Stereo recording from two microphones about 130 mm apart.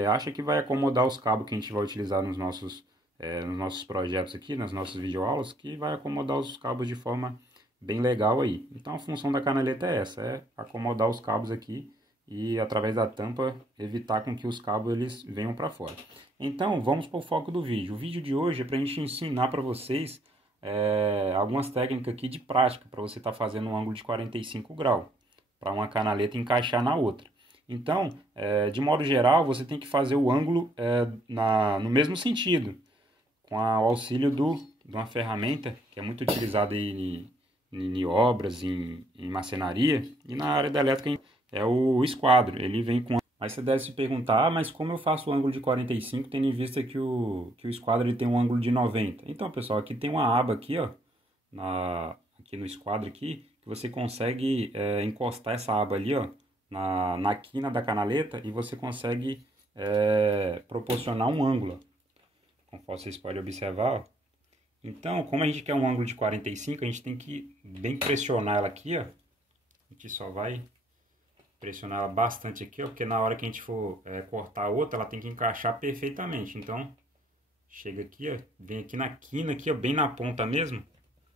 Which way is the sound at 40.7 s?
35° right (ahead or behind).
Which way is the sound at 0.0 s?
30° right (ahead or behind).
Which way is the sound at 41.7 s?
45° right (ahead or behind).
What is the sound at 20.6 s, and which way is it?
Speech, 50° right (ahead or behind).